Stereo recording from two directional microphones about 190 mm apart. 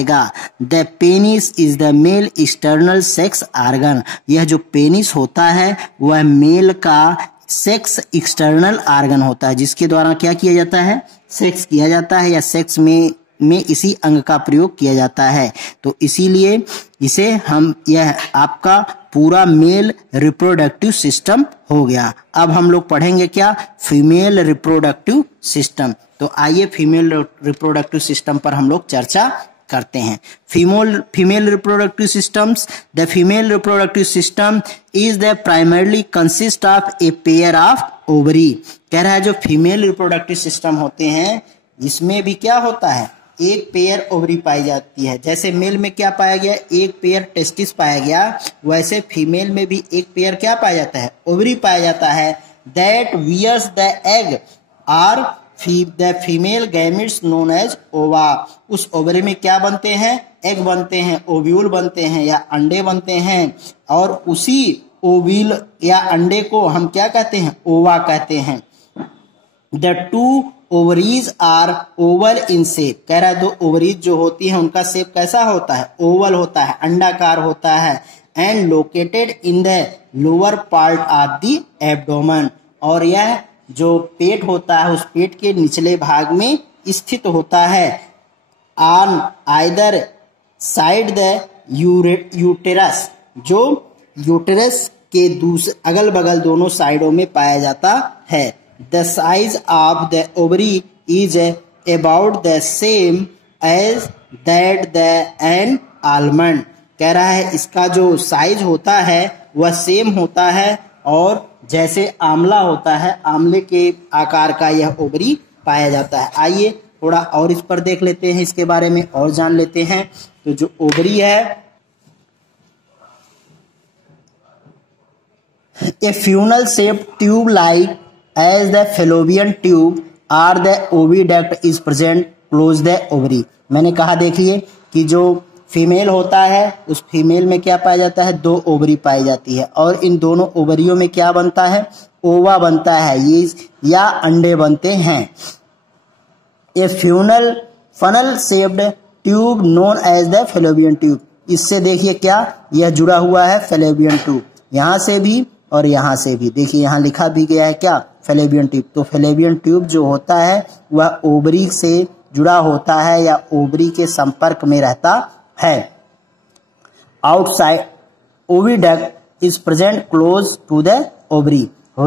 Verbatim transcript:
The penis is the male external sex organ. यह जो penis होता है वह मेल का सेक्स एक्सटर्नल ऑर्गन होता है, जिसके द्वारा क्या किया जाता है, सेक्स किया जाता है या सेक्स में में इसी अंग का प्रयोग किया जाता है। तो इसीलिए इसे हम, यह आपका पूरा मेल रिप्रोडक्टिव सिस्टम हो गया। अब हम लोग पढ़ेंगे क्या, फीमेल रिप्रोडक्टिव सिस्टम। तो आइए फीमेल रिप्रोडक्टिव सिस्टम पर हम लोग चर्चा करते हैं। Female female reproductive systems, the female reproductive system is the primarily consist of a pair of ovary. कह रहा है जो फीमेल रिप्रोडक्टिव सिस्टम होते हैं इसमें भी क्या होता है, एक पेयर ओवरी पाई जाती है। जैसे मेल में क्या पाया गया, एक पेयर टेस्टिस पाया गया, वैसे फीमेल में भी एक पेयर क्या पाया जाता है, ओवरी पाया जाता है। दैट वियर्स द एग और the female gametes known as ओवा। उस ओवरी में क्या बनते हैं, एग बनते हैं, ओव्यूल बनते हैं या अंडे बनते हैं, और उसी ओव्यूल या अंडे को हम क्या कहते हैं, ओवा कहते हैं। The two ovaries are oval in shape. कह रहा है दो ओवरीज जो होती है उनका शेप कैसा होता है, ओवल होता है, अंडाकार होता है। And located in the lower part of the abdomen. और यह जो पेट होता है उस पेट के निचले भाग में स्थित होता है। On either side the uterus, जो यूटेरस के दूसरे अगल बगल दोनों साइडों में पाया जाता है। The size of the ovary is about the same as that the an almond। कह रहा है इसका जो साइज होता है वह सेम होता है और जैसे आंवला होता है, आंवले के आकार का यह ओवरी पाया जाता है। आइए थोड़ा और इस पर देख लेते हैं, इसके बारे में और जान लेते हैं। तो जो ओवरी है, a funnel shaped tube like as the fallopian tube or the oviduct is present close the ovary। मैंने कहा देखिए कि जो फीमेल होता है उस फीमेल में क्या पाया जाता है, दो ओवरी पाई जाती है, और इन दोनों ओवरियों में क्या बनता है, ओवा बनता है, ये या अंडे बनते हैं। ए funnel funnel shaped tube known as the fallopian tube. इससे देखिए क्या यह जुड़ा हुआ है, fallopian ट्यूब, यहाँ से भी और यहाँ से भी। देखिए यहाँ लिखा भी गया है क्या, fallopian ट्यूब। तो fallopian ट्यूब जो होता है वह ओवरी से जुड़ा होता है या ओवरी के संपर्क में रहता है। Outside oviduct is present close to the ovary.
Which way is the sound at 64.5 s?
35° left (ahead or behind).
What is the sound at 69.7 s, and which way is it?
Speech, 35° left (ahead or behind).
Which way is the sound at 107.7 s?
35° left (ahead or behind).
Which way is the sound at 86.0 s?
40° left (ahead or behind).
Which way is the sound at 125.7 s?
15° left (ahead or behind).